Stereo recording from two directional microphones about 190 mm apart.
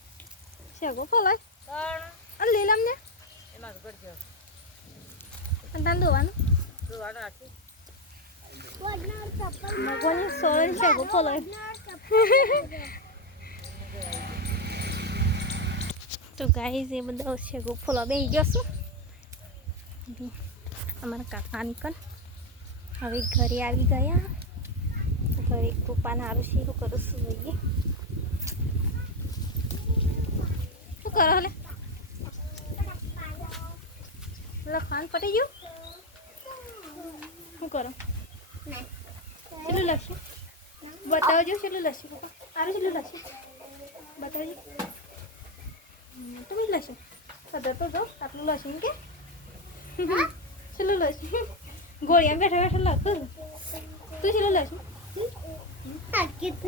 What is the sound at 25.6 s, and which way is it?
Speech, 10° right (ahead or behind).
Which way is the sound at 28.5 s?
15° right (ahead or behind).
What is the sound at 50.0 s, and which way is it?
A woman's voice, 50° left (ahead or behind).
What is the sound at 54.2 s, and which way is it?
A woman's voice, 40° left (ahead or behind).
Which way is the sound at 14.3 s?
55° right (ahead or behind).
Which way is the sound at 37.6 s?
40° left (ahead or behind).